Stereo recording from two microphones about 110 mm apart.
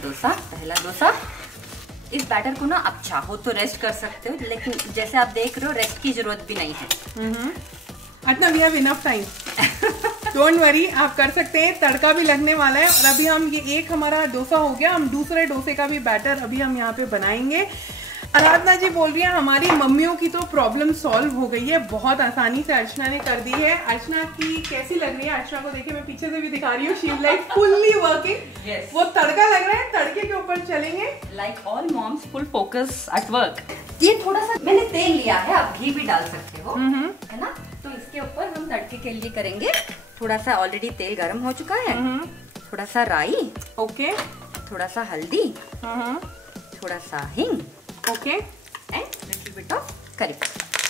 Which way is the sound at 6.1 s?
20° right (ahead or behind).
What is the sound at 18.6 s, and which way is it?
Speech, 30° right (ahead or behind).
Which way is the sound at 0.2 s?
25° right (ahead or behind).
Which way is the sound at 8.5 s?
30° left (ahead or behind).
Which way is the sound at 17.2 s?
35° right (ahead or behind).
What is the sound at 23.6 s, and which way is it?
Speech, 35° right (ahead or behind).